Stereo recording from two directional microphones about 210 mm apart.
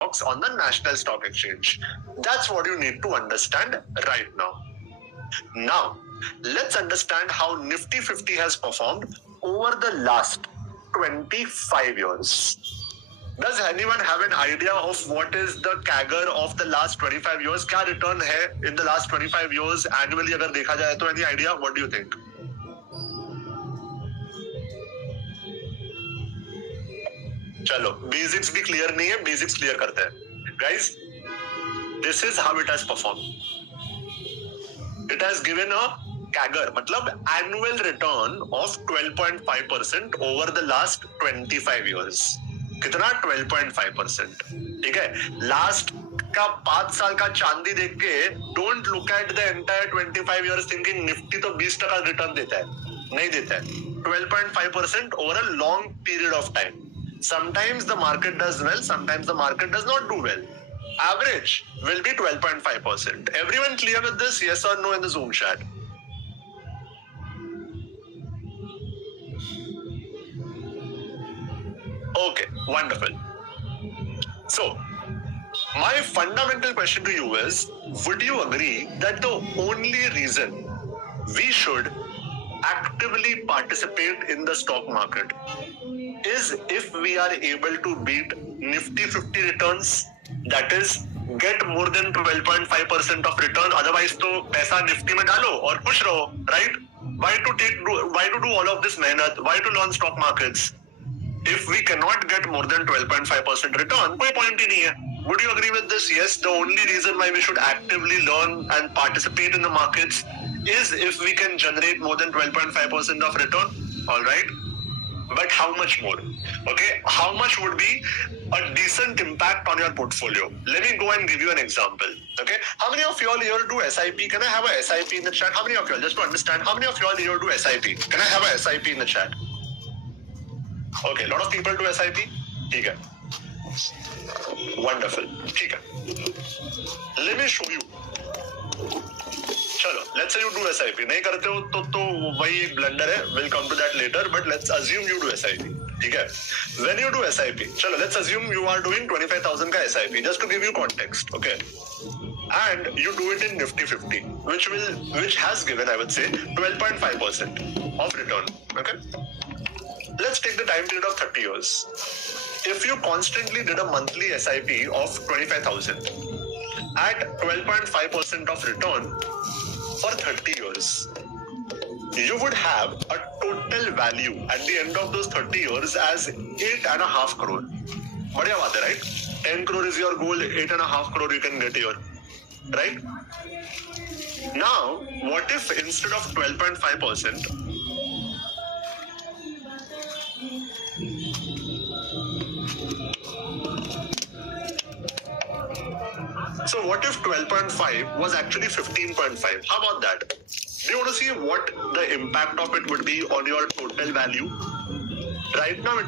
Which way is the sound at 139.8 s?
35° right (ahead or behind).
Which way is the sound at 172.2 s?
35° right (ahead or behind).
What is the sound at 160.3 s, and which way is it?
Speech, 35° right (ahead or behind).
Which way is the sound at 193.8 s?
35° right (ahead or behind).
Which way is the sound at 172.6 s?
45° right (ahead or behind).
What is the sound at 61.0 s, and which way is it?
Speech, 45° right (ahead or behind).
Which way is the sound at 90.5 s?
40° right (ahead or behind).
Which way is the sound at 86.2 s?
45° right (ahead or behind).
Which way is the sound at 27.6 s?
45° right (ahead or behind).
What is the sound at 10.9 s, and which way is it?
Speech, 85° right.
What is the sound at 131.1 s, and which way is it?
A man's voice, 40° right (ahead or behind).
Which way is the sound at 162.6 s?
35° right (ahead or behind).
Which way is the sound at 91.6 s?
40° right (ahead or behind).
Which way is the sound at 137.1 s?
35° right (ahead or behind).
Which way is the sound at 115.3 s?
40° right (ahead or behind).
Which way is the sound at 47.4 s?
45° right (ahead or behind).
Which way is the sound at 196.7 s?
35° right (ahead or behind).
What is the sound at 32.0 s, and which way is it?
A man's voice, 45° right (ahead or behind).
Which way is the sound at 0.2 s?
45° right (ahead or behind).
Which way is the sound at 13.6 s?
45° right (ahead or behind).